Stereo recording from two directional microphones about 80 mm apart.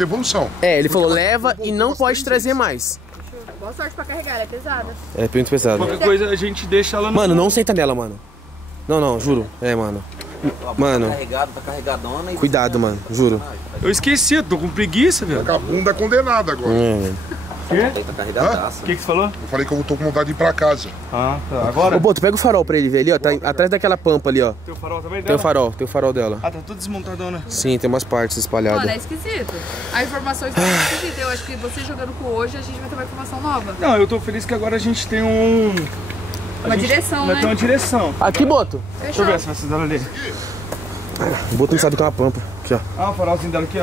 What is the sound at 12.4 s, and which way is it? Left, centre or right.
Speech, right.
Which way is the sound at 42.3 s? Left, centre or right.
Right.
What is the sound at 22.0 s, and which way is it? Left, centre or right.
Speech, right.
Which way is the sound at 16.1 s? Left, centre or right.
Centre.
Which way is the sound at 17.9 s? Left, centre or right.
Right.